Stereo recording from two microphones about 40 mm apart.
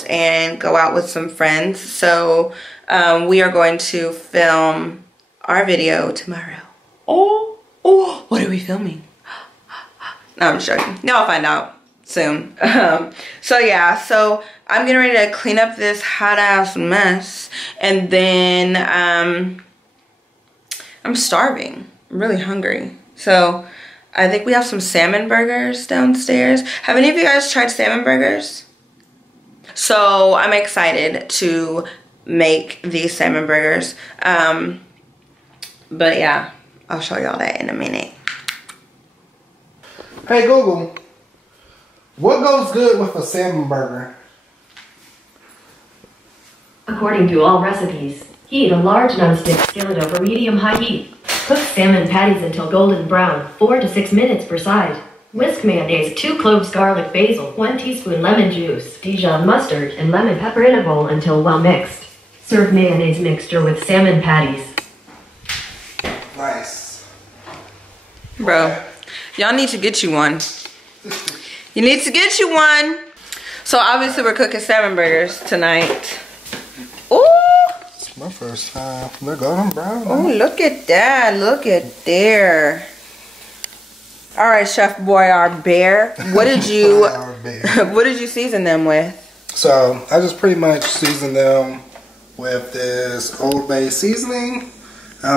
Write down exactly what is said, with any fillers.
and go out with some friends. So um, we are going to film our video tomorrow. Oh, oh, what are we filming? No, I'm just joking. Y'all find out soon. Um, so yeah, so I'm getting ready to clean up this hot ass mess, and then um, I'm starving. I'm really hungry. So I think we have some salmon burgers downstairs. Have any of you guys tried salmon burgers? So I'm excited to make these salmon burgers. Um, but yeah, I'll show y'all that in a minute. Hey Google, what goes good with a salmon burger? According to all recipes, heat a large non-stick skillet over medium-high heat. Cook salmon patties until golden brown, four to six minutes per side. Whisk mayonnaise, two cloves garlic basil, one teaspoon lemon juice, Dijon mustard, and lemon pepper in a bowl until well mixed. Serve mayonnaise mixture with salmon patties. Nice. Bro, y'all need to get you one. You need to get you one. So obviously we're cooking salmon burgers tonight. Ooh. It's my first time. They're golden brown. Oh, look at that. Look at there. All right, Chef Boyardee Bear. What did you what did you season them with? So I just pretty much seasoned them with this Old Bay seasoning.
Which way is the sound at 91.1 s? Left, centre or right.
Centre.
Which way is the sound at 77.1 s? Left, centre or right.
Left.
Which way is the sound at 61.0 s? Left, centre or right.
Centre.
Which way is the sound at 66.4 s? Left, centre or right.
Centre.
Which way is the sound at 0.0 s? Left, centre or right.
Centre.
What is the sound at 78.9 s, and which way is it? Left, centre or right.
Speech, centre.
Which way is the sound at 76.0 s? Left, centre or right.
Centre.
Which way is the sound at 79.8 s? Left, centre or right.
Centre.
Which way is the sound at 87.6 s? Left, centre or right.
Centre.